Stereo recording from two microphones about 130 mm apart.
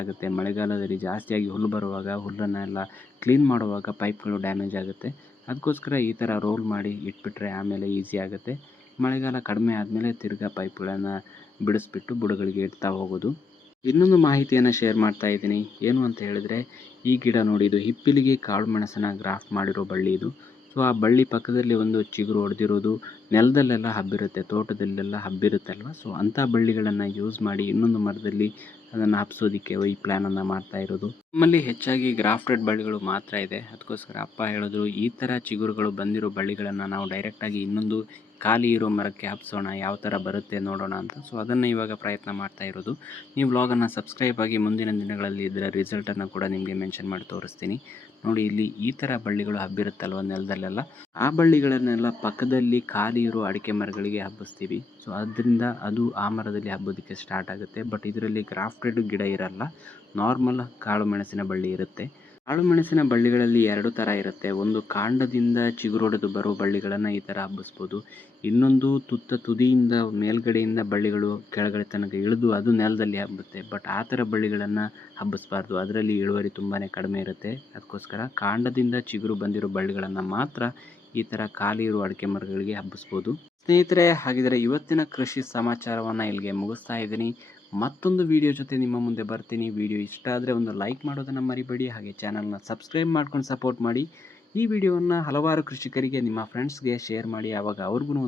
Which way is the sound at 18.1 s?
30° left (ahead or behind).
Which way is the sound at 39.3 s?
20° left (ahead or behind).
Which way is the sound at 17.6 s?
45° left (ahead or behind).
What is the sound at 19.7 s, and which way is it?
Speech, 15° left (ahead or behind).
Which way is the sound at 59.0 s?
15° left (ahead or behind).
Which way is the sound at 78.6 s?
15° left (ahead or behind).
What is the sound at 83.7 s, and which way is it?
Speech, 25° left (ahead or behind).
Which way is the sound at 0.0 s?
20° left (ahead or behind).